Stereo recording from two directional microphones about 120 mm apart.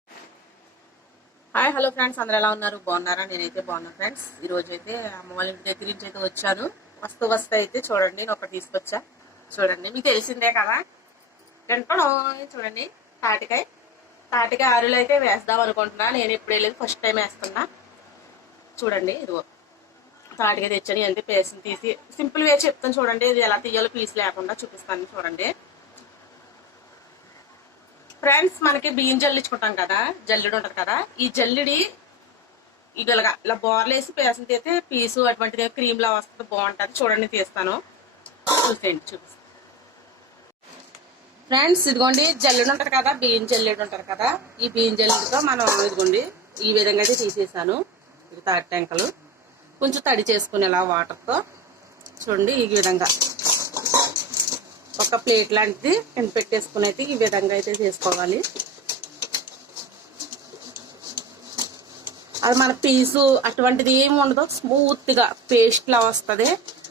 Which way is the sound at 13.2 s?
25° left (ahead or behind).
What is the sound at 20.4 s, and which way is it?
A woman's voice, 25° left (ahead or behind).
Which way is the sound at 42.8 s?
20° right (ahead or behind).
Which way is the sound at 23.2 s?
20° left (ahead or behind).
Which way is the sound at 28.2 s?
20° left (ahead or behind).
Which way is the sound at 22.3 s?
25° left (ahead or behind).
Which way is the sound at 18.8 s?
25° left (ahead or behind).